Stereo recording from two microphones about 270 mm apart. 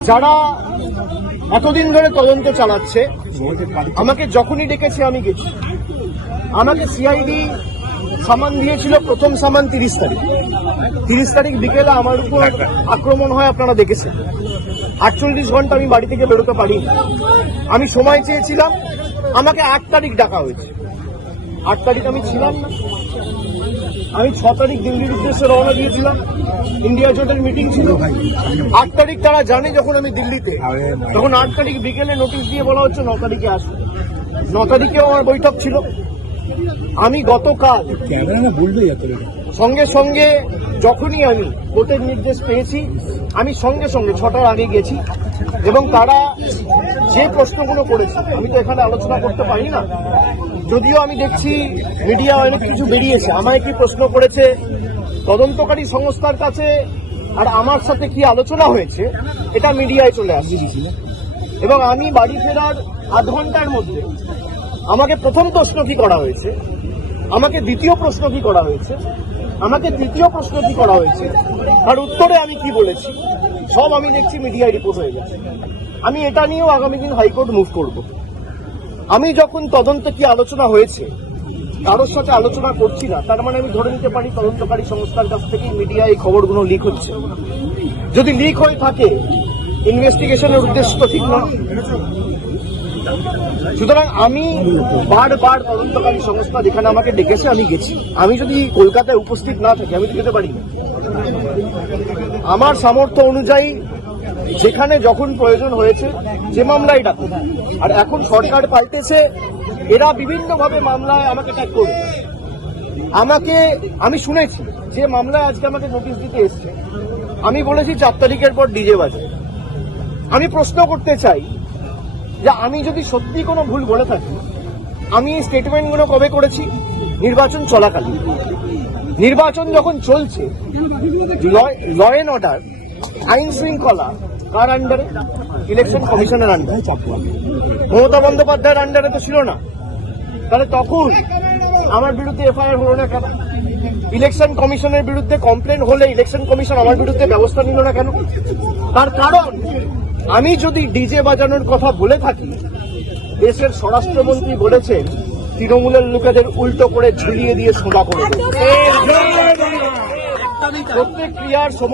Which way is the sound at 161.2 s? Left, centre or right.
Centre.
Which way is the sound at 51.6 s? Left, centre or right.
Right.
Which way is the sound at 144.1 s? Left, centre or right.
Centre.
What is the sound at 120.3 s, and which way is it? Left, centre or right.
Speech, centre.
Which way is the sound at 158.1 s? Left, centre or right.
Left.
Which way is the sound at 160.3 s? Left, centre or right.
Centre.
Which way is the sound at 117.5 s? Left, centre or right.
Centre.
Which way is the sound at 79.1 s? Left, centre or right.
Centre.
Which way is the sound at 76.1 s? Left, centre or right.
Centre.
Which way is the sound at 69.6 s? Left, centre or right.
Centre.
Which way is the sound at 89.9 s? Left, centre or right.
Centre.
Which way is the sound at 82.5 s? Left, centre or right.
Centre.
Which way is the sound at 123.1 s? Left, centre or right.
Centre.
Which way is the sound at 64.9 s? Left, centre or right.
Centre.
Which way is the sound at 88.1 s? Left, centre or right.
Centre.